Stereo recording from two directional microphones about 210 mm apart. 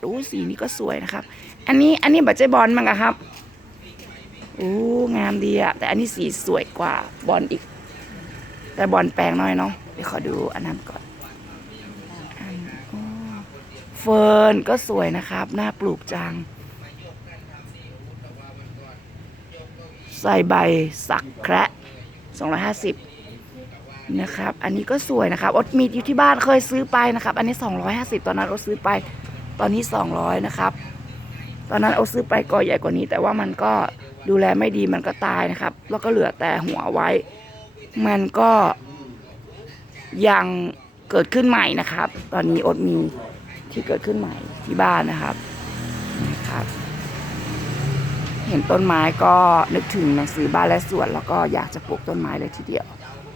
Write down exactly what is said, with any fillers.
โอ้สีนี้ก็สวยนะครับอันนี้อันนี้บัตเจบอลมั้งครับโอ้งามดีอะแต่อันนี้สีสวยกว่าบอลอีกแต่บอลแปลงน้อยเนาะเดี๋ยวขอดูอันนั้นก่อนเฟิร์นก็สวยนะครับน่าปลูกจังใส่ใบสักแคระสองร้อยห้าสิบนะครับอันนี้ก็สวยนะครับอดมีอยู่ที่บ้านเคยซื้อไปนะครับอันนี้สองร้อยห้าสิบตอนนั้นเราซื้อไปตอนนี้สองร้อยนะครับตอนนั้นเอาซื้อไปกอใหญ่กว่านี้แต่ว่ามันก็ดูแลไม่ดีมันก็ตายนะครับแล้วก็เหลือแต่หัวไว้มันก็ยังเกิดขึ้นใหม่นะครับตอนนี้อดมีที่เกิดขึ้นใหม่ที่บ้านนะครับนะครับเห็นต้นไม้ก็นึกถึงหนังสือบ้านและสวนแล้วก็อยากจะปลูกต้นไม้เลยทีเดียว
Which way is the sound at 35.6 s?
5° left (ahead or behind).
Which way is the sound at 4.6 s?
5° right (ahead or behind).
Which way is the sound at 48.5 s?
5° left (ahead or behind).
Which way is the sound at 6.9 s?
25° right (ahead or behind).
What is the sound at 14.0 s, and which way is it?
Speech, 5° left (ahead or behind).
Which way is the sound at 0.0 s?
5° left (ahead or behind).